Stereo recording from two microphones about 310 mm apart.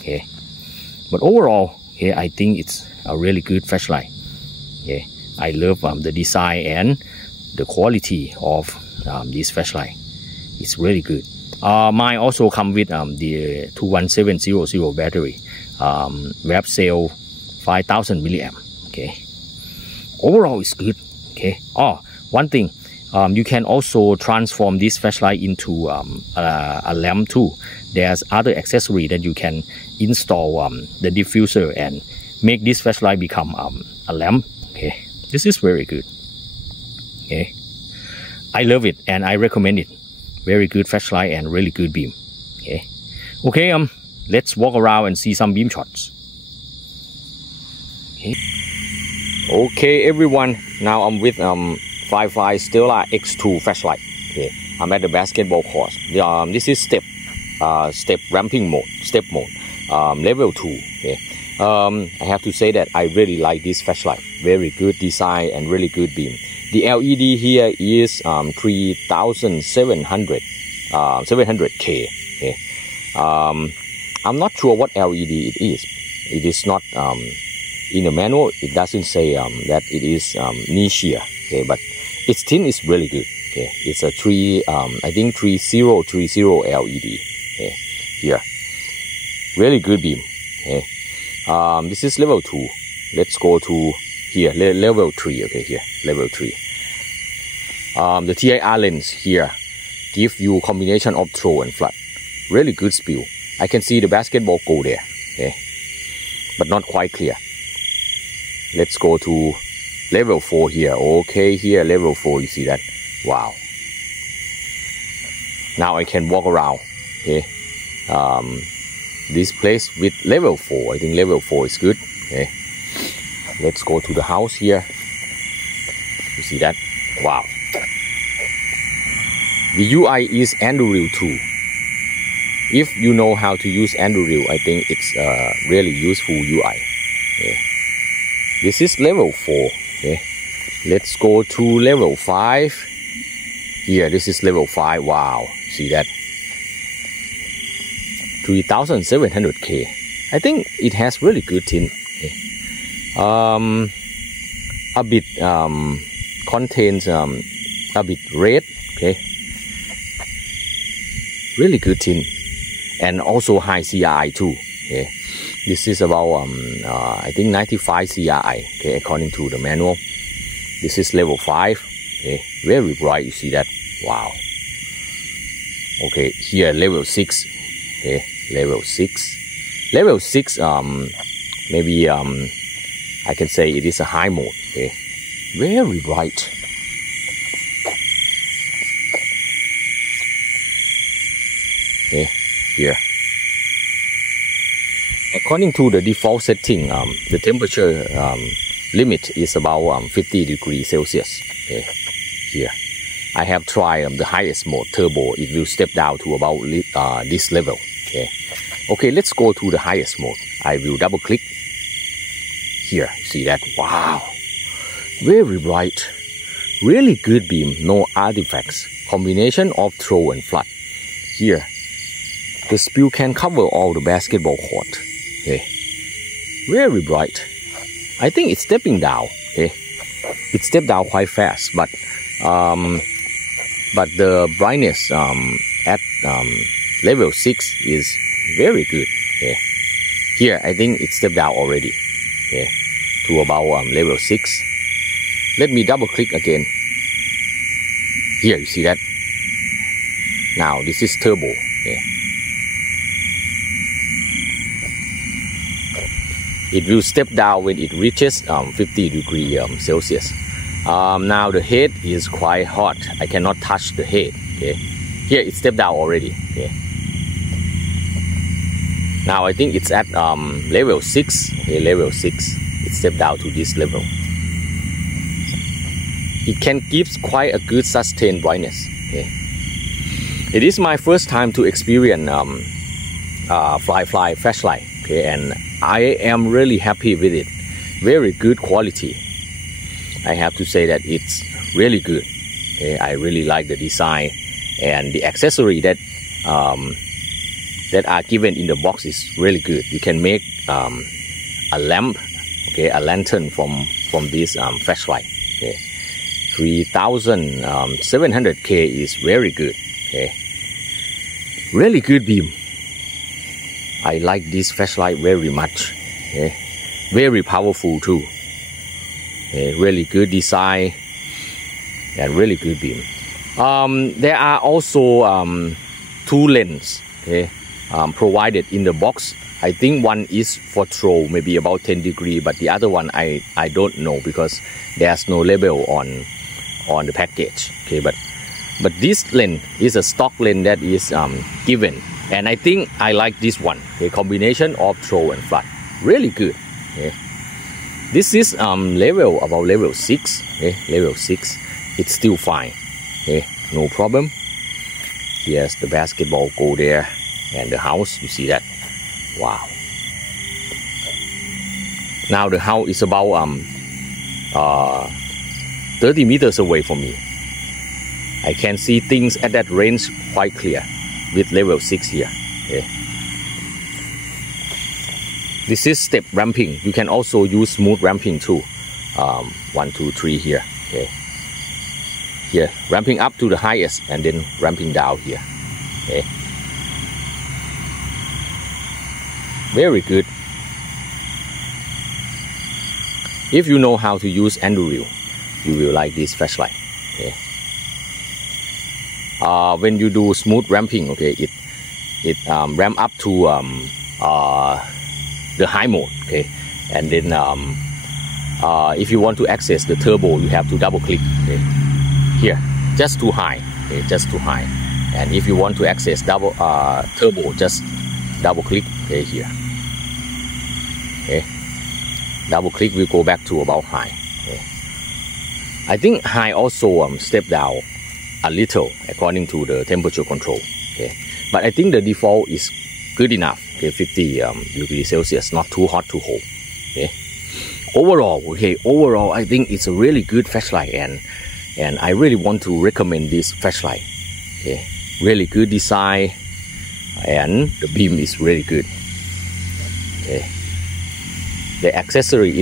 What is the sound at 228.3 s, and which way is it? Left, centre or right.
Speech, centre.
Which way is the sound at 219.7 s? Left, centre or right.
Centre.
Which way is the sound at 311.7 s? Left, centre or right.
Centre.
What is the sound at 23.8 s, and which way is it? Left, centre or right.
Speech, centre.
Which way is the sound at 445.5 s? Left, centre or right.
Centre.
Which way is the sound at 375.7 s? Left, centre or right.
Centre.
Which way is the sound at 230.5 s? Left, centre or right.
Centre.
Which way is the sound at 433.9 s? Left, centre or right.
Centre.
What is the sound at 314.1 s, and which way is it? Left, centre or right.
Speech, centre.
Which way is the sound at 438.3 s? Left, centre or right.
Centre.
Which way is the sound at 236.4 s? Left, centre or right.
Centre.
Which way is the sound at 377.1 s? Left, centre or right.
Centre.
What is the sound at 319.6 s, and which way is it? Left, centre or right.
Speech, centre.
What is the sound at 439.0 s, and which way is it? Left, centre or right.
Speech, centre.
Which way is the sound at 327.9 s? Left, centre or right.
Centre.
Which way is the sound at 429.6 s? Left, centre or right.
Centre.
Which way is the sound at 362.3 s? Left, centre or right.
Centre.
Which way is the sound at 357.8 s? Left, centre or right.
Centre.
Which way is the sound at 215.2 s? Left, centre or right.
Centre.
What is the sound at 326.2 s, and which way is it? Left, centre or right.
Speech, centre.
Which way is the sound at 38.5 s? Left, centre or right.
Centre.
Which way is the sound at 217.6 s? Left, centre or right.
Centre.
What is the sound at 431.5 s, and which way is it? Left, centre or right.
Speech, centre.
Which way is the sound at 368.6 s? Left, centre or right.
Centre.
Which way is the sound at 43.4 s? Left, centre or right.
Centre.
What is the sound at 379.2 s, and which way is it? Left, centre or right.
Speech, centre.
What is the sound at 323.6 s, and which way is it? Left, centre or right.
Speech, centre.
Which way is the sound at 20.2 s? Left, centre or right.
Centre.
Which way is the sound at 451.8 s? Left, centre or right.
Centre.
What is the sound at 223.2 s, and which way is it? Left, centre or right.
Speech, centre.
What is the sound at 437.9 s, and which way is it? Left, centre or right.
Speech, centre.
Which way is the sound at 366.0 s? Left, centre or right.
Centre.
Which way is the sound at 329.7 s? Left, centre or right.
Centre.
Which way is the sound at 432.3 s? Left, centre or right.
Centre.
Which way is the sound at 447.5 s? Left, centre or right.
Centre.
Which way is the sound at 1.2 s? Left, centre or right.
Centre.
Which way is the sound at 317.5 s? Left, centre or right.
Centre.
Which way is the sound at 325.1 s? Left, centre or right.
Centre.